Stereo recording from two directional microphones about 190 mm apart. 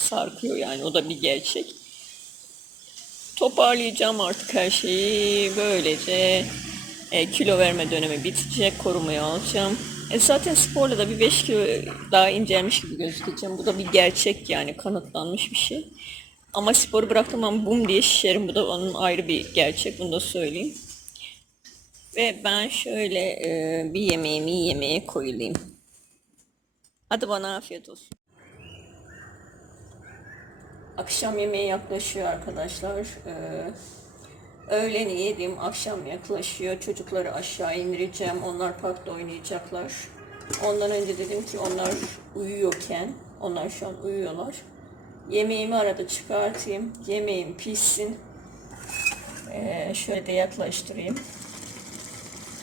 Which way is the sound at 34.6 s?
30° right (ahead or behind).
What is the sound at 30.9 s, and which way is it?
A woman's voice, 25° right (ahead or behind).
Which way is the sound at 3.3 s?
5° left (ahead or behind).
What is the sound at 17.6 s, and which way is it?
Speech, centre (ahead or behind).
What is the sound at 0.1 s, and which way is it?
Speech, centre (ahead or behind).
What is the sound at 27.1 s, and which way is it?
Speech, centre (ahead or behind).